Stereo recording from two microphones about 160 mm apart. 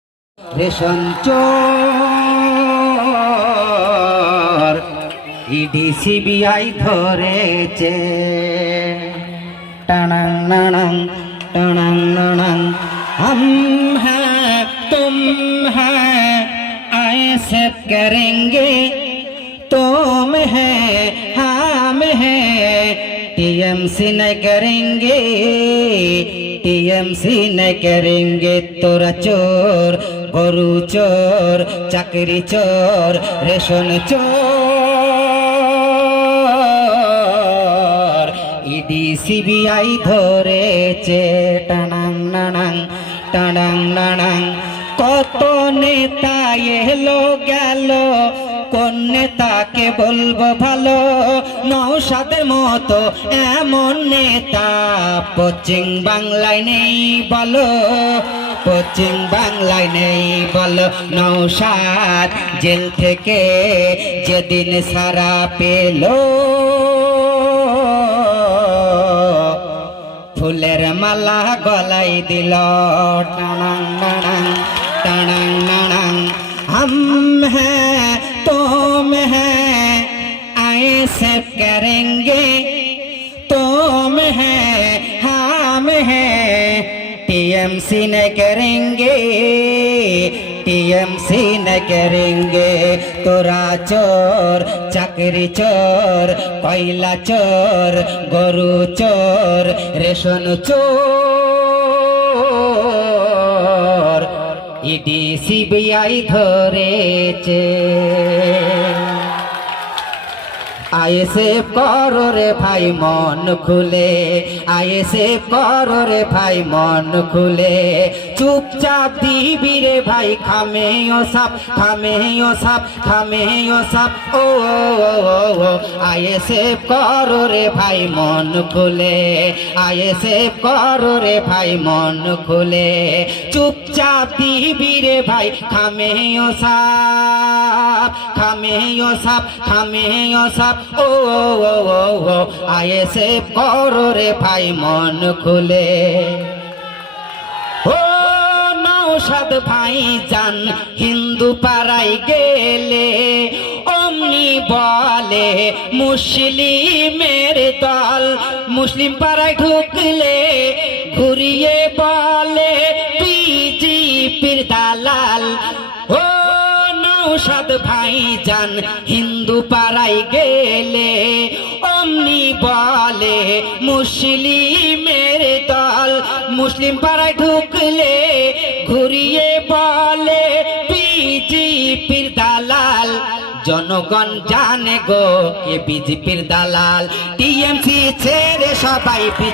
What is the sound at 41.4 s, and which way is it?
Mantra, 35° left (ahead or behind).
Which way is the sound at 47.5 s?
30° left (ahead or behind).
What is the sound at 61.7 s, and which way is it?
Carnatic music, 65° left (ahead or behind).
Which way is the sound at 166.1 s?
30° left (ahead or behind).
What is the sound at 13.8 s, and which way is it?
Music, 60° left (ahead or behind).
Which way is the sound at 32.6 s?
20° left (ahead or behind).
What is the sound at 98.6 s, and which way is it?
Carnatic music, 20° left (ahead or behind).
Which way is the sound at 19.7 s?
20° left (ahead or behind).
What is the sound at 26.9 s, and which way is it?
Music, 40° left (ahead or behind).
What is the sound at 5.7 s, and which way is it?
Music, 20° left (ahead or behind).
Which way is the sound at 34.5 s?
20° left (ahead or behind).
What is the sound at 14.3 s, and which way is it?
Music, 35° left (ahead or behind).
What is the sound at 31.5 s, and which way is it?
Music, 40° left (ahead or behind).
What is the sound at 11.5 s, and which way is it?
Speech, 40° left (ahead or behind).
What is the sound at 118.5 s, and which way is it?
Music, 30° left (ahead or behind).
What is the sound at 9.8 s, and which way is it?
Mantra, 15° left (ahead or behind).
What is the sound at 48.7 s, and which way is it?
Speech, 25° left (ahead or behind).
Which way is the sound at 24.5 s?
25° left (ahead or behind).